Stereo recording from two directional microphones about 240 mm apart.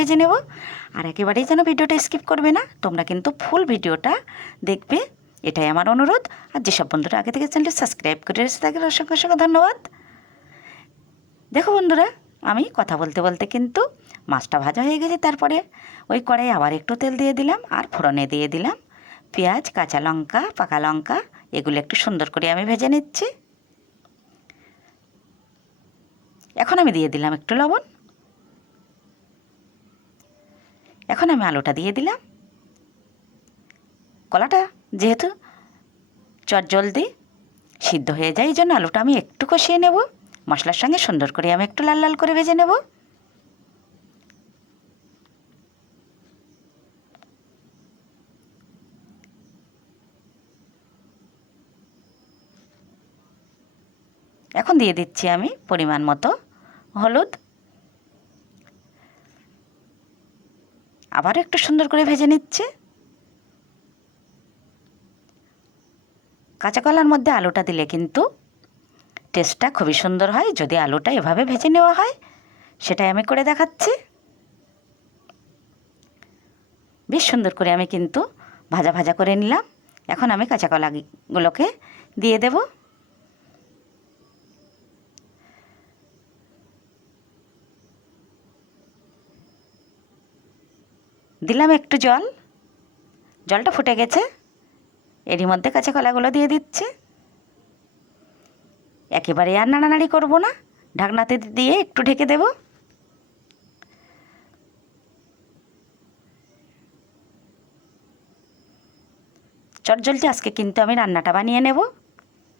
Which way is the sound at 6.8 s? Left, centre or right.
Left.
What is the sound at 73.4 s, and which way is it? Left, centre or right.
A woman's voice, centre.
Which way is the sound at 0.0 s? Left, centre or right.
Centre.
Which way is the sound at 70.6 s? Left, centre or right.
Centre.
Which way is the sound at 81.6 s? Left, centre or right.
Centre.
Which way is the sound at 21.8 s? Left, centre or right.
Left.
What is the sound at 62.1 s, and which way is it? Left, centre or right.
A woman's voice, centre.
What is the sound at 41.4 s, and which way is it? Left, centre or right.
Speech, centre.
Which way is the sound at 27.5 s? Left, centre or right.
Left.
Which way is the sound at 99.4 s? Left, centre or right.
Centre.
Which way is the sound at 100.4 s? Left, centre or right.
Centre.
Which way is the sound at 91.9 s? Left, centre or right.
Left.